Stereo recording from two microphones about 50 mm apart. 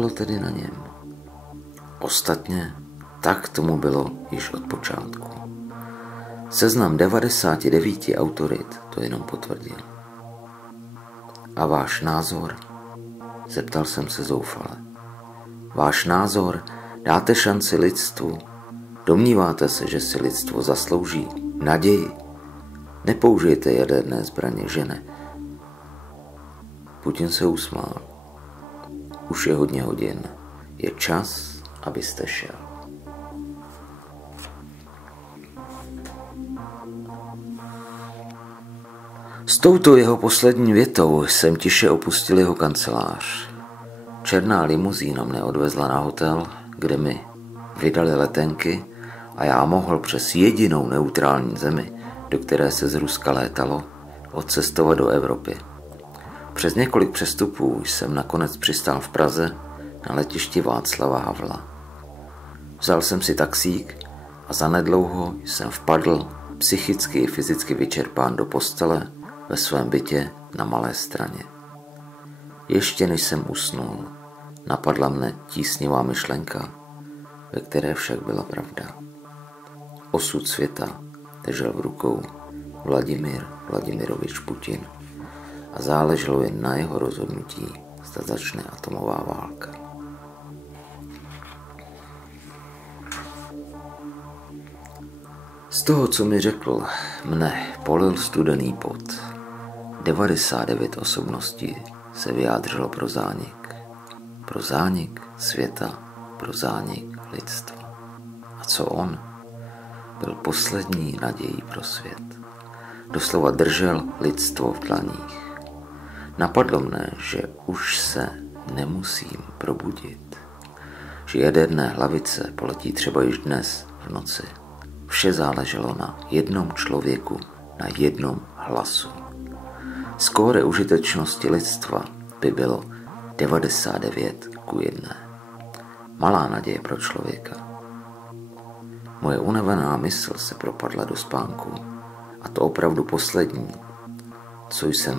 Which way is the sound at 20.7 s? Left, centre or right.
Centre.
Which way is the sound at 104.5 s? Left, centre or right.
Centre.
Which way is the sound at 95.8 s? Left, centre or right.
Centre.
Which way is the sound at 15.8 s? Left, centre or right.
Centre.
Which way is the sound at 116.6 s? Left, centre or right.
Centre.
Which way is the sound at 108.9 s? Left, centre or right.
Right.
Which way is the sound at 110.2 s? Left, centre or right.
Centre.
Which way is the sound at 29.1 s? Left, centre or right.
Centre.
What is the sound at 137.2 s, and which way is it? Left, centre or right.
Speech, right.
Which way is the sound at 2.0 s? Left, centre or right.
Centre.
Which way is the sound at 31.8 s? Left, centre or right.
Centre.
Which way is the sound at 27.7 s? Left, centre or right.
Centre.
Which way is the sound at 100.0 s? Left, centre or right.
Centre.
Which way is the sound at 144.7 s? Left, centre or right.
Centre.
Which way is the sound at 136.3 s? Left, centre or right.
Right.